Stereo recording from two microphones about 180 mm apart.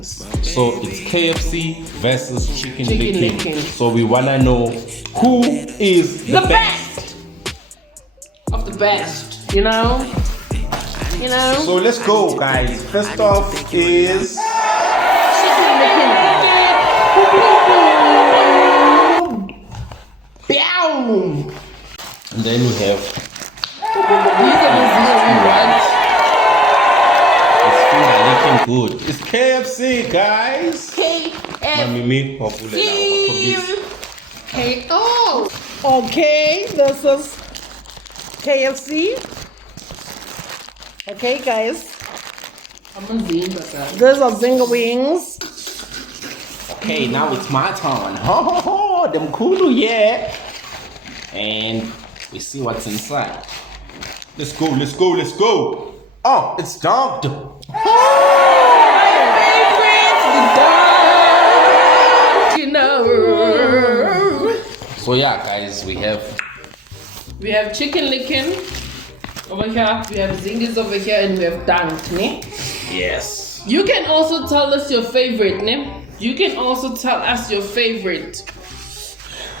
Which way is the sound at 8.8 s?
30° left (ahead or behind).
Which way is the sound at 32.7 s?
20° left (ahead or behind).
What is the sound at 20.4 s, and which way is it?
A child's voice, 20° left (ahead or behind).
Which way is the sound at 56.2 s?
20° left (ahead or behind).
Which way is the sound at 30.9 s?
15° left (ahead or behind).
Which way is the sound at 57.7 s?
Centre (ahead or behind).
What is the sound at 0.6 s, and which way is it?
Speech, 40° left (ahead or behind).